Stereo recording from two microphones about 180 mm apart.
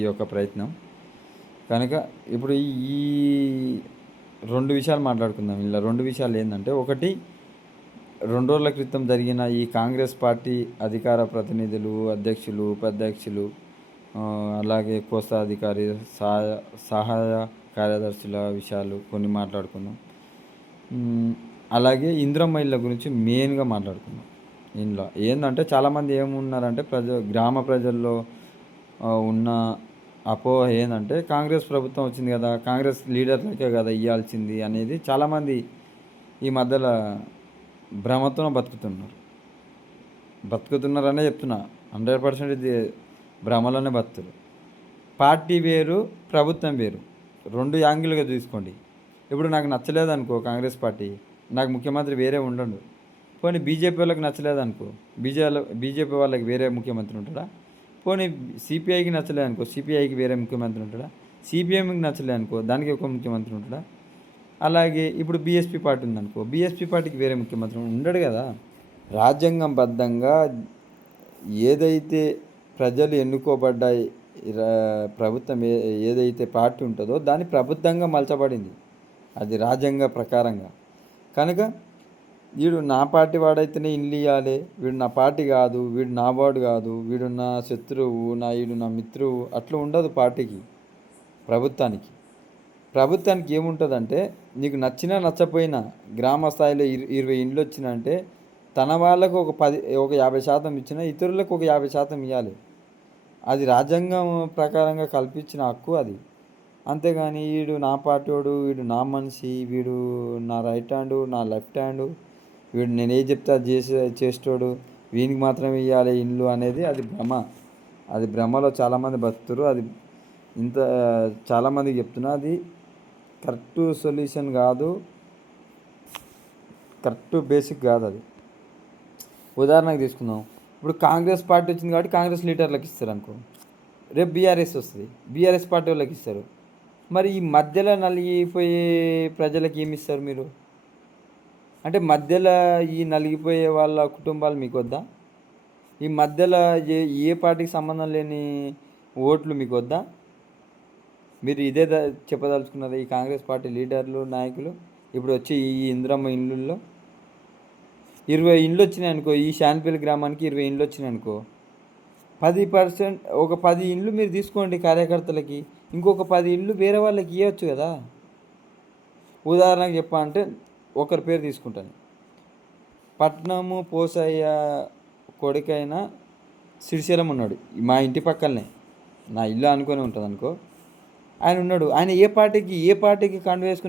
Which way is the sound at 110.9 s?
45° left (ahead or behind).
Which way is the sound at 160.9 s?
15° left (ahead or behind).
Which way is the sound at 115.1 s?
10° left (ahead or behind).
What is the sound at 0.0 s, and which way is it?
Speech, 5° left (ahead or behind).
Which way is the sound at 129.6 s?
10° left (ahead or behind).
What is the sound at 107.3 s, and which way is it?
A man's voice, 10° left (ahead or behind).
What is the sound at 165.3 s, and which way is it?
Speech, 15° left (ahead or behind).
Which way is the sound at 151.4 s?
5° left (ahead or behind).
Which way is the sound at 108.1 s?
40° left (ahead or behind).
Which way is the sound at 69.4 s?
10° left (ahead or behind).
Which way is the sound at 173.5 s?
15° left (ahead or behind).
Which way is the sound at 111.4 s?
40° left (ahead or behind).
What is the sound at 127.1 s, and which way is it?
Speech, 10° left (ahead or behind).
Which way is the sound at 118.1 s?
25° left (ahead or behind).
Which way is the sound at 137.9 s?
10° left (ahead or behind).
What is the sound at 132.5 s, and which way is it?
Speech, 55° left (ahead or behind).